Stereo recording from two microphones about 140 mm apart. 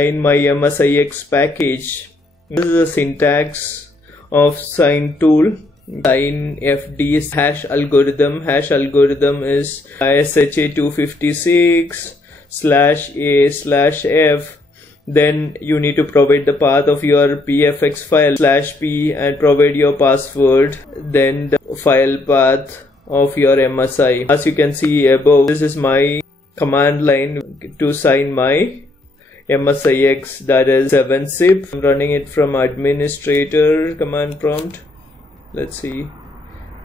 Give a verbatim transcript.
In my M S I X package, this is the syntax of sine tool. Sine F D hash algorithm. Hash algorithm is S H A two fifty-six slash A slash F. Then you need to provide the path of your P F X file slash P and provide your password. Then the file path of your M S I. As you can see above, this is my command line to sign my M S I X, that is seven zip. I'm running it from administrator command prompt. Let's see.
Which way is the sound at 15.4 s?
15° left (ahead or behind).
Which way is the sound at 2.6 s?
15° left (ahead or behind).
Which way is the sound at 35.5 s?
15° left (ahead or behind).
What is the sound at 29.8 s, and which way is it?
Speech, 15° left (ahead or behind).